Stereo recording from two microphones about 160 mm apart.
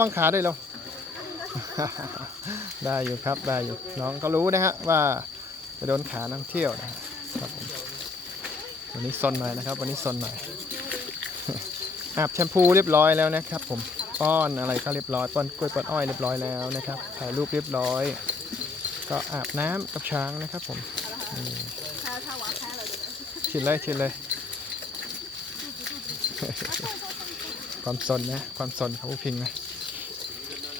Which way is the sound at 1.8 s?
20° right (ahead or behind).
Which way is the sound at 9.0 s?
15° right (ahead or behind).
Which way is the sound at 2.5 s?
10° right (ahead or behind).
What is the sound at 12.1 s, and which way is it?
Speech, 15° right (ahead or behind).